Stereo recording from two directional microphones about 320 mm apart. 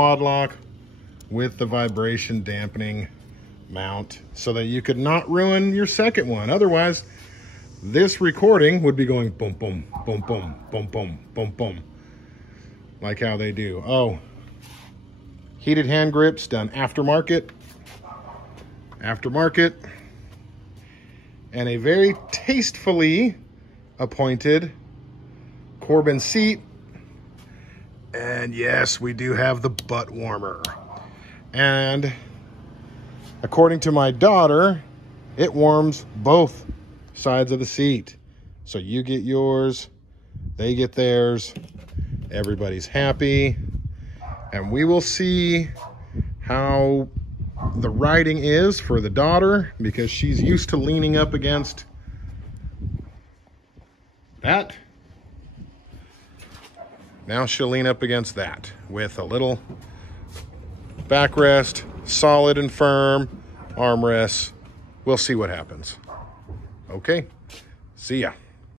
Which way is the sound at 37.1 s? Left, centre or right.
Centre.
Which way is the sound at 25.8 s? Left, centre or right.
Centre.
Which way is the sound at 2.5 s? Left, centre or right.
Left.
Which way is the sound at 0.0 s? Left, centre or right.
Centre.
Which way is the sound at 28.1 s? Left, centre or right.
Centre.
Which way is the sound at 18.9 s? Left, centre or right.
Centre.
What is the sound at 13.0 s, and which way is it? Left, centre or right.
Speech, centre.